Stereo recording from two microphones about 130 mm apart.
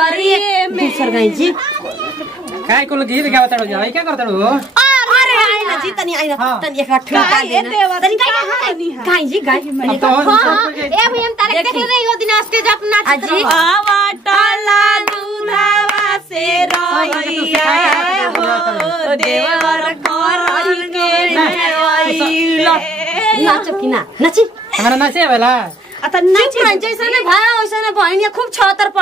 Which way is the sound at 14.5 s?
Centre (ahead or behind).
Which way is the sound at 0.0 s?
Centre (ahead or behind).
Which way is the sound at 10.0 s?
10° right (ahead or behind).